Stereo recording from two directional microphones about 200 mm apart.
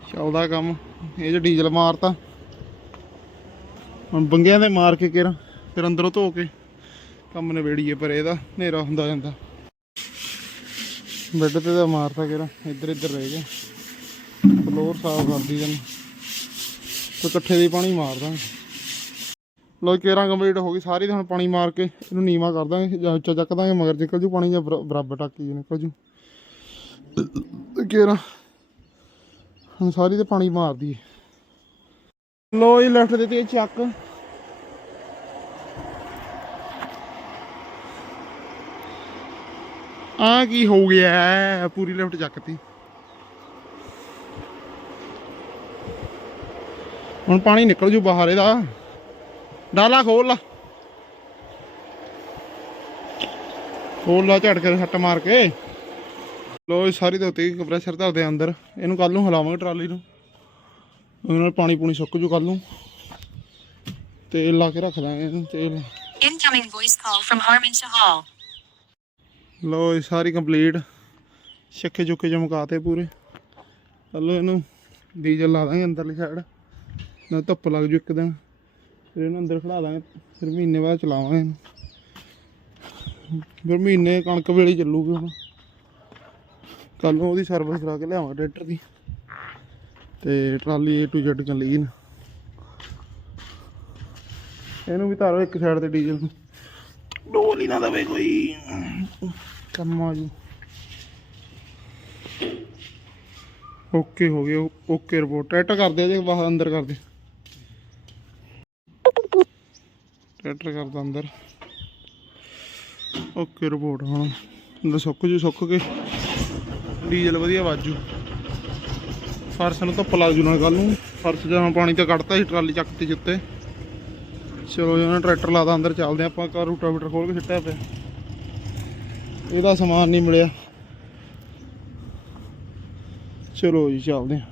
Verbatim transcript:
ਚੱਲਦਾ ਕੰਮ। ਇਹ 'ਚ ਡੀਜ਼ਲ ਮਾਰਤਾ, ਹੁਣ ਬੰਗਿਆਂ ਦੇ ਮਾਰ ਕੇ ਕਿਰ ਫਿਰ ਅੰਦਰੋਂ ਧੋ ਕੇ ਕੰਮ ਨਿਬੇੜੀਏ, ਪਰ ਇਹਦਾ ਹਨੇਰਾ ਹੁੰਦਾ ਜਾਂਦਾ। ਬੈੱਡ ਤੇ ਤਾਂ ਮਾਰਤਾ ਕਿਰ, ਇੱਧਰ ਇੱਧਰ ਰਹਿ ਗਏ। ਫਲੋਰ ਸਾਫ਼ ਕਰਦੀ ਤੈਨੂੰ ਤੇ ਇਕੱਠੇ ਦੀ ਪਾਣੀ ਮਾਰ ਦਾਂਗੇ। ਲੋ ਕੇਰਾਂ ਕੰਪਲੀਟ ਹੋ ਗਈ ਸਾਰੀ। ਤਾਂ ਹੁਣ ਪਾਣੀ ਮਾਰ ਕੇ ਇਹਨੂੰ ਨੀਵਾਂ ਕਰ ਦਾਂਗੇ ਜਾਂ ਉੱਚਾ ਚੱਕ ਦਾਂਗੇ, ਮਗਰ ਨਿਕਲ ਜੂ ਪਾਣੀ ਜਾਂ ਬਰਾਬਰ ਟਾਕੀ ਜੀ ਨਿਕਲ ਜੂ ਕੇਰਾਂ। ਹੁਣ ਸਾਰੀ ਤੇ ਪਾਣੀ ਮਾਰਦੀ। ਲੋ ਜੀ ਲੈਫਟ ਦੇ ਤੇ ਚੱਕ ਆ ਕੀ ਹੋ ਗਿਆ, ਪੂਰੀ ਲੈਫਟ ਚੱਕਤੀ। ਹੁਣ ਪਾਣੀ ਨਿਕਲ ਜੂ ਬਾਹਰ ਇਹਦਾ। ਡਾਲਾ ਖੋਲ ਲਾ, ਖੋਲ ਲਾ ਝਟ ਕੇ ਸੱਟ ਮਾਰ ਕੇ। ਲੋ ਸਾਰੀ ਦੇ ਉੱਤੇ ਕੰਪਰੈਸਰ ਧਰਦੇ ਅੰਦਰ। ਇਹਨੂੰ ਕੱਲ ਨੂੰ ਹਿਲਾਵਾਂਗੇ ਟਰਾਲੀ ਨੂੰ, ਉਹਦੇ ਨਾਲ ਪਾਣੀ ਪੂਣੀ ਸੁੱਕ ਜੂ ਕੱਲ ਨੂੰ। ਤੇਲ ਲਾ ਕੇ ਰੱਖ ਦਾਂਗੇ ਇਹਨੂੰ। ਤੇਲ ਇਨਕਮਿੰਗ ਵੌਇਸ ਕਾਲ ਫਰਮ ਹਰਮਨ ਸ਼ਹਾਲ। ਲੋ ਸਾਰੀ ਕੰਪਲੀਟ। ਛੱਕੇ ਚੁੱਕੇ ਚਮਕਾਤੇ ਪੂਰੇ। ਚਲੋ ਇਹਨੂੰ ਡੀਜ਼ਲ ਲਾ ਦਾਂਗੇ ਅੰਦਰਲੀ ਸਾਈਡ, ਨਾ ਧੁੱਪ ਲੱਗ ਜੂ ਇੱਕ ਦਿਨ। ਫਿਰ ਇਹਨੂੰ ਅੰਦਰ ਖੜਾ ਦਾਂਗੇ, ਫਿਰ ਮਹੀਨੇ ਬਾਅਦ ਚਲਾਵਾਂਗੇ ਇਹਨੂੰ। ਫਿਰ ਮਹੀਨੇ ਕਣਕ ਵੇਲੇ ਚੱਲੂਗੀ। ਹੁਣ ਕੱਲ ਨੂੰ ਉਹਦੀ ਸਰਵਿਸ ਕਰਾ ਕੇ ਲਿਆਵਾਂ ਟਰੈਕਟਰ ਦੀ। ਤੇ trolley A to Z clean. ਇਹਨੂੰ ਵੀ ਧਾਰੋ ਇੱਕ ਸਾਈਡ ਤੇ ਡੀਜ਼ਲ ਨੂੰ, ਡੋਲ ਹੀ ਨਾ ਦਵੇ ਕੋਈ, ਕੰਮ ਆ ਜੂ। ਓਕੇ ਹੋ ਗਿਆ, ਓਕੇ ਰਿਪੋਰਟ। ਟਰੈਕਟਰ ਕਰਦੇ ਜੇ ਬਾਹਰ ਅੰਦਰ ਕਰਦੇ, ਟਰੈਕਟਰ ਕਰਦਾ ਅੰਦਰ। Okay report. ਹੁਣ ਅੰਦਰ ਸੁੱਕ ਜੂ, ਸੁੱਕ ਕੇ ਡੀਜ਼ਲ ਵਧੀਆ ਵਾਜੂ। ਫਰਸ਼ ਨੂੰ ਧੁੱਪ ਲੱਗ ਜੂ ਨਾਲ ਕੱਲ ਨੂੰ। ਫਰਸ਼ ਜਾਂ ਪਾਣੀ ਤਾਂ ਕੱਢਤਾ ਸੀ, ਟਰਾਲੀ ਚੱਕਤੀ ਜਿੱਤੇ। ਚਲੋ ਜੀ ਉਹਨਾਂ ਟਰੈਕਟਰ ਲਾਦਾ ਅੰਦਰ, ਚੱਲਦੇ ਆਪਾਂ। ਘਰ ਰੂਟਾਵੀਟਰ ਖੋਲ ਕੇ ਸਿੱਟਿਆ ਪਿਆ, ਇਹਦਾ ਸਮਾਨ ਨਹੀਂ ਮਿਲਿਆ। ਚਲੋ ਜੀ ਚੱਲਦੇ ਹਾਂ।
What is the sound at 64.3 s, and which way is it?
A man's voice, 40° left (ahead or behind).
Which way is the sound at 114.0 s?
15° left (ahead or behind).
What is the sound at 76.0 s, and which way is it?
Speech, 20° right (ahead or behind).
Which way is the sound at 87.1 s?
15° right (ahead or behind).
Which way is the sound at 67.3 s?
50° right (ahead or behind).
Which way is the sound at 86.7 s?
35° right (ahead or behind).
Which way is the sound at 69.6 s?
5° right (ahead or behind).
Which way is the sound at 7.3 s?
10° left (ahead or behind).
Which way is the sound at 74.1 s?
40° right (ahead or behind).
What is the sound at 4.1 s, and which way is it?
A man's voice, 40° left (ahead or behind).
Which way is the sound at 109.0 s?
50° right (ahead or behind).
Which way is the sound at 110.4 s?
5° left (ahead or behind).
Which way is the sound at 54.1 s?
25° left (ahead or behind).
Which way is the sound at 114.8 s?
30° left (ahead or behind).